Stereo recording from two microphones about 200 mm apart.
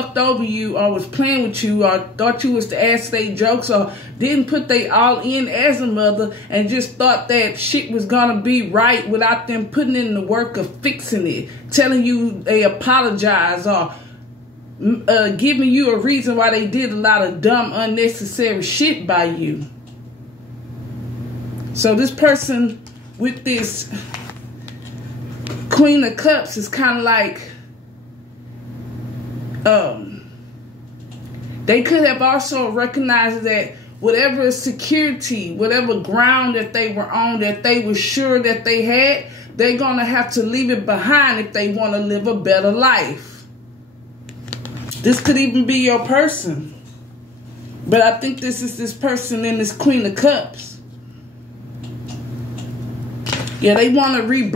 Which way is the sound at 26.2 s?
15° right (ahead or behind).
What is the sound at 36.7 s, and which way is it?
Speech, 15° right (ahead or behind).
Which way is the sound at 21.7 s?
15° right (ahead or behind).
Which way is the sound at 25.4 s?
15° right (ahead or behind).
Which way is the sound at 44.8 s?
10° right (ahead or behind).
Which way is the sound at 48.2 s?
10° right (ahead or behind).